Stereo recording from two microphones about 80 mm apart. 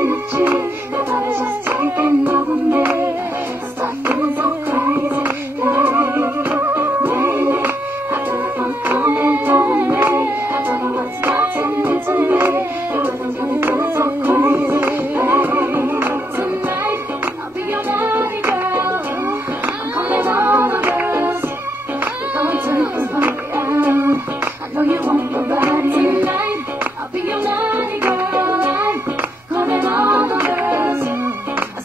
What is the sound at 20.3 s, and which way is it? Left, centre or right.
Music, right.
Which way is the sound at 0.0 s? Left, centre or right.
Right.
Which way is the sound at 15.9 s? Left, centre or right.
Right.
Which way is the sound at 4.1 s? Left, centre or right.
Right.